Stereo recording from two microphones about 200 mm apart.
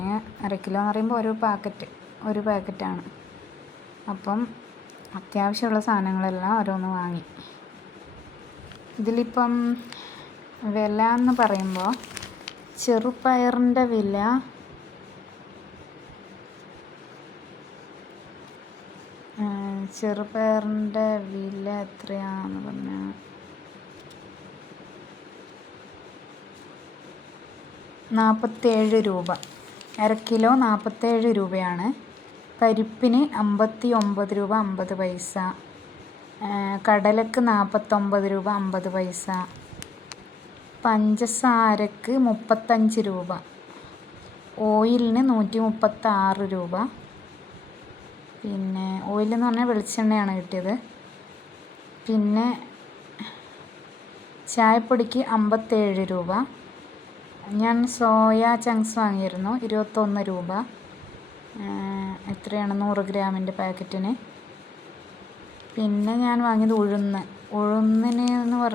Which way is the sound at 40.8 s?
10° left (ahead or behind).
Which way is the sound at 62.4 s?
10° left (ahead or behind).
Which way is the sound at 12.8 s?
15° left (ahead or behind).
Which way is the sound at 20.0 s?
15° left (ahead or behind).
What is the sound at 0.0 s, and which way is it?
A woman's voice, 15° left (ahead or behind).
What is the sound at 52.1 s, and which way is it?
Speech, 10° left (ahead or behind).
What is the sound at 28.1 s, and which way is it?
Speech, 10° left (ahead or behind).